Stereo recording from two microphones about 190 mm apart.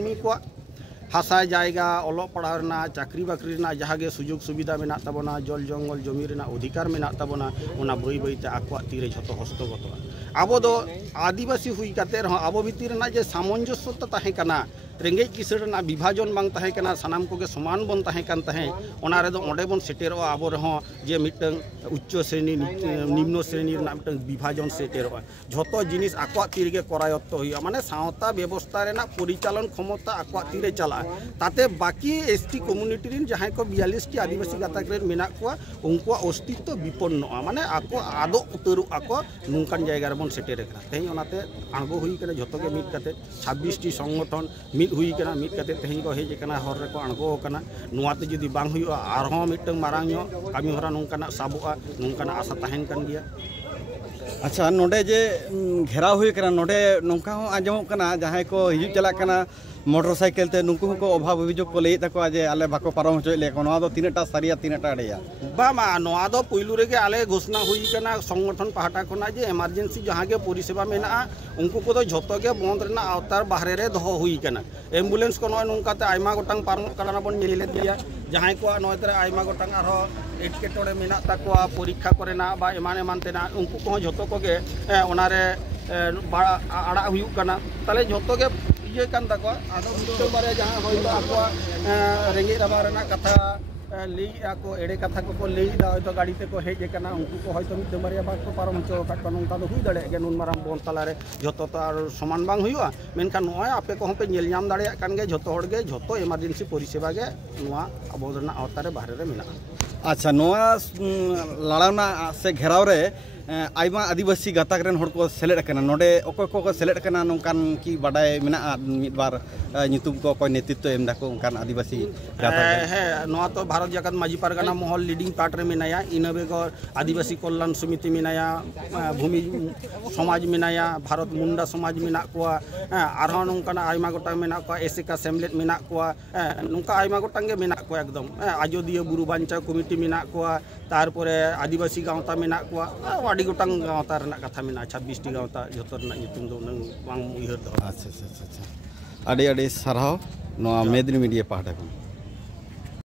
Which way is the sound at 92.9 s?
50° right (ahead or behind).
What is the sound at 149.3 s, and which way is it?
Speech, centre (ahead or behind).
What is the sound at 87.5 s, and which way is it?
Speech, 10° left (ahead or behind).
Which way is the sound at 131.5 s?
5° left (ahead or behind).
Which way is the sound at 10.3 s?
5° left (ahead or behind).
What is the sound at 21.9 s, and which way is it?
Speech, 5° left (ahead or behind).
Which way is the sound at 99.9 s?
10° left (ahead or behind).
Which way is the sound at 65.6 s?
5° left (ahead or behind).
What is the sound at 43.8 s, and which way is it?
Speech, 5° left (ahead or behind).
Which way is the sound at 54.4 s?
Centre (ahead or behind).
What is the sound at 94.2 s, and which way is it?
Speech, 5° right (ahead or behind).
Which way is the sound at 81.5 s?
5° left (ahead or behind).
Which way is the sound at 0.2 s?
5° left (ahead or behind).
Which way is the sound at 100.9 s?
Centre (ahead or behind).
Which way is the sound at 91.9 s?
15° right (ahead or behind).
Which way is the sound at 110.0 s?
Centre (ahead or behind).